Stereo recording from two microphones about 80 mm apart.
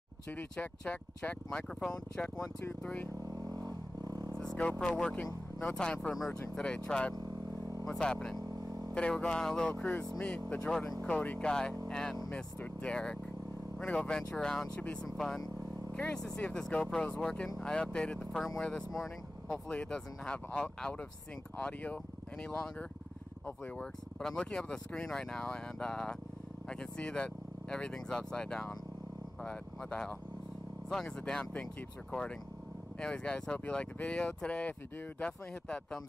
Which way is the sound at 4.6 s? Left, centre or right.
Centre.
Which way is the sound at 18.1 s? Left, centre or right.
Centre.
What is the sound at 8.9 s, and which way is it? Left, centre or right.
Speech, centre.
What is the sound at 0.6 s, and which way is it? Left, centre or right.
Speech, centre.